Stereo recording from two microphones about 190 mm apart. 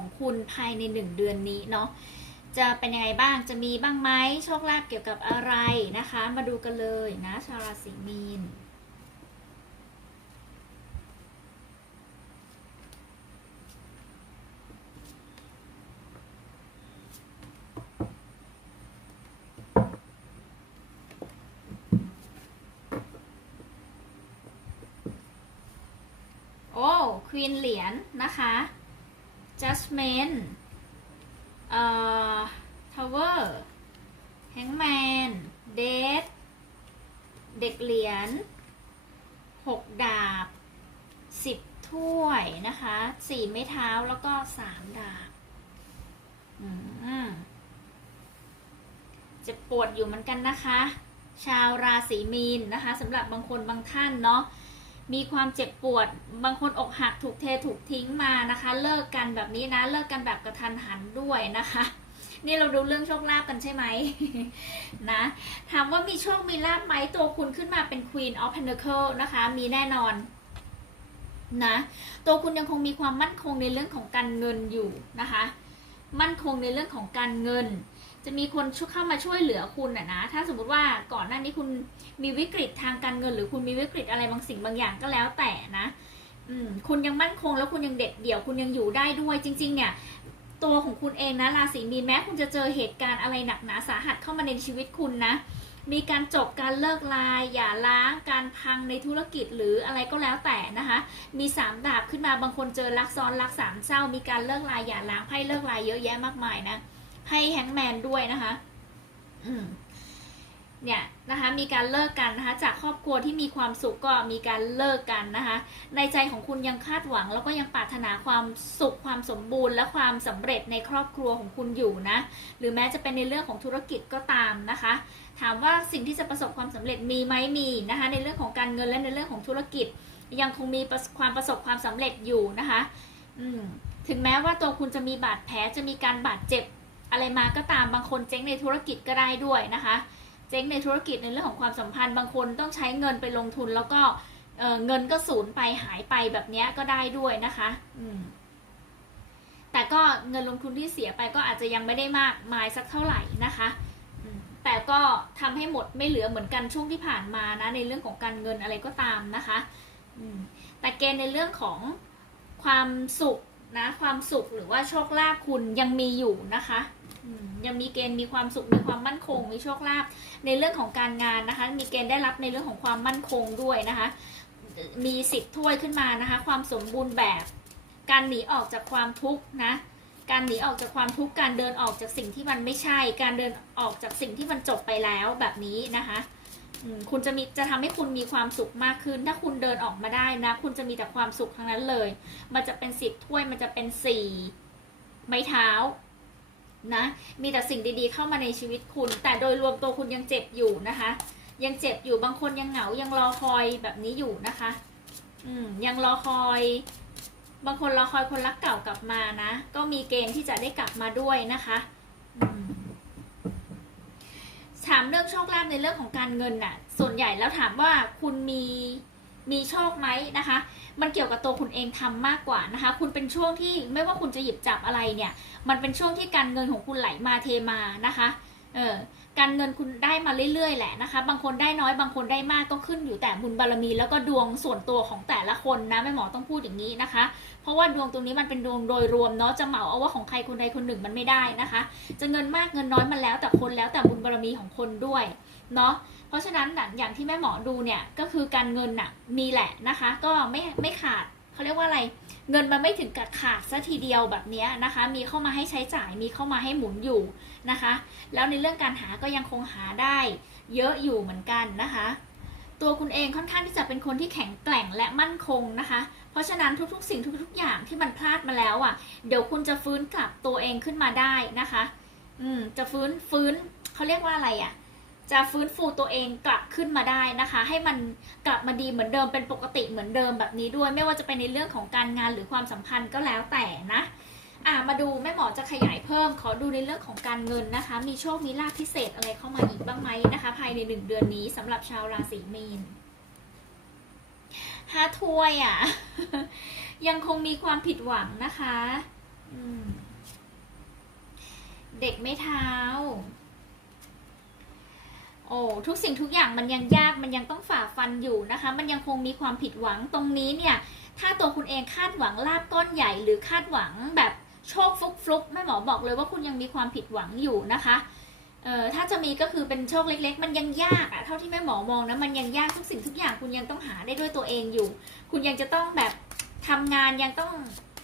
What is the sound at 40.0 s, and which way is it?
A woman's voice, 40° left (ahead or behind).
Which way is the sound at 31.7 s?
35° left (ahead or behind).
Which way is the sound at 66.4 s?
45° left (ahead or behind).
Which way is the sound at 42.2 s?
40° left (ahead or behind).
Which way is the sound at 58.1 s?
40° left (ahead or behind).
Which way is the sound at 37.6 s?
40° left (ahead or behind).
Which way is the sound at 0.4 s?
40° left (ahead or behind).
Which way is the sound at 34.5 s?
40° left (ahead or behind).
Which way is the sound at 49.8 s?
40° left (ahead or behind).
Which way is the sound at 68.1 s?
35° left (ahead or behind).